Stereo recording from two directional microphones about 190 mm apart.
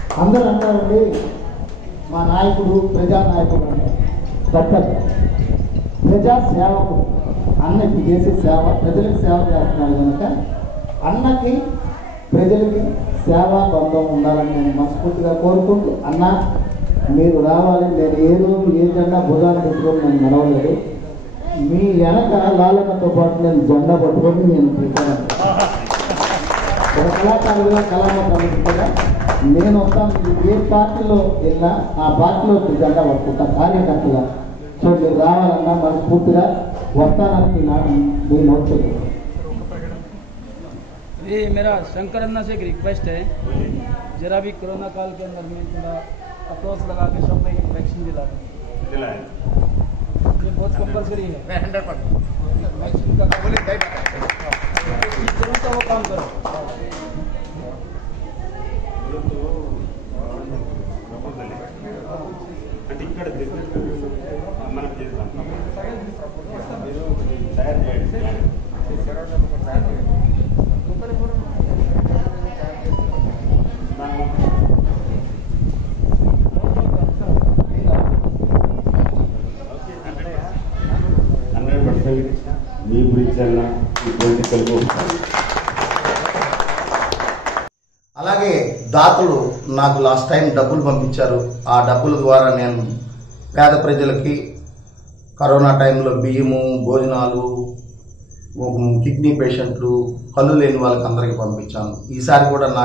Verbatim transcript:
అందరూ అంటారండి మా నాయకుడు ప్రజానాయకుడు అంటారు. తప్పదు. ప్రజా సేవకుడు. అన్నకి చేసే సేవ ప్రజలకు సేవ చేస్తున్నాడు కనుక అన్నకి ప్రజలకి సేవా బంధం ఉండాలని నేను మనస్ఫూర్తిగా కోరుకుంటూ, అన్న మీరు రావాలి. నేను ఏ రోజు ఏ జెండా భుజాన్ని పెట్టుకొని నేను నడవలేదు. మీ వెనక లాలనతో పాటు నేను జెండా పట్టుకొని నేను పెట్టాను. ఒక కళాకారులుగా కళాకారులుగా నేను వస్తాను. ఏ పార్టీలో వెళ్ళినా ఆ పార్టీలో జెండా పట్టుకుంటాను కార్యకర్తగా. సో మీరు రావాలన్నా మనస్ఫూర్తిగా వస్తానని మీ నోట్ చేయండి. ये मेरा शंकर अन्ना से एक रिक्वेस्ट है, जरा भी कोरोना काल के अंदर में थोड़ा अप्रोच लगा के सब में वैक्सीन दिला दिलाए. ये बहुत कंपलसरी है. हंड्रेड परसेंट वैक्सीन का जरूर वो काम करो. మీ గురించి అలాగే దాతలు నాకు లాస్ట్ టైం డబ్బులు పంపించారు. ఆ డబ్బుల ద్వారా నేను పేద ప్రజలకి కరోనా టైంలో బియ్యము, భోజనాలు, కిడ్నీ పేషెంట్లు, కళ్ళు లేని వాళ్ళకి అందరికీ పంపించాను. ఈసారి కూడా నా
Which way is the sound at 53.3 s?
45° left (ahead or behind).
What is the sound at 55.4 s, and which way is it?
Speech, 45° left (ahead or behind).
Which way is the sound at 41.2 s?
65° right (ahead or behind).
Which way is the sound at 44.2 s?
45° right (ahead or behind).